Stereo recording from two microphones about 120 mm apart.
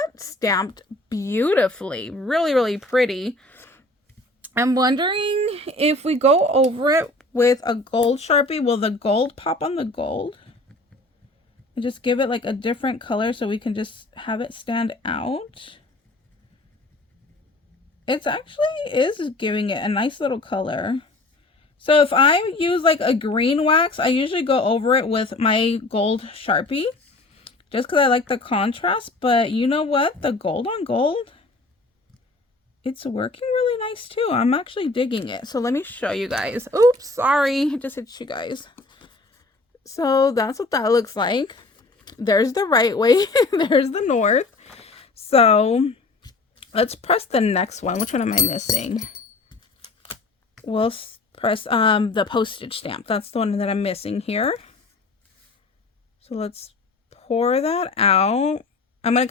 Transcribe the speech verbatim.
stamped beautifully. Really, really pretty. I'm wondering if we go over it with a gold Sharpie, will the gold pop on the gold? And just give it like a different color so we can just have it stand out. It's actually is giving it a nice little color. So if I use like a green wax, I usually go over it with my gold Sharpie. Just because I like the contrast. But you know what? The gold on gold, it's working really nice too. I'm actually digging it. So let me show you guys. Oops, sorry. I just hit you guys. So that's what that looks like. There's the right way. There's the north. So let's press the next one. Which one am I missing? We'll press um, the postage stamp. That's the one that I'm missing here. So let's pour that out. I'm going to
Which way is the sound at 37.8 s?
15° left (ahead or behind).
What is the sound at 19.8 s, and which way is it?
Speech, 45° left (ahead or behind).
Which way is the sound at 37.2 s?
5° right (ahead or behind).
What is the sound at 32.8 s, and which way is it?
Speech, 45° left (ahead or behind).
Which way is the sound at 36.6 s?
30° right (ahead or behind).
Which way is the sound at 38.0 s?
35° left (ahead or behind).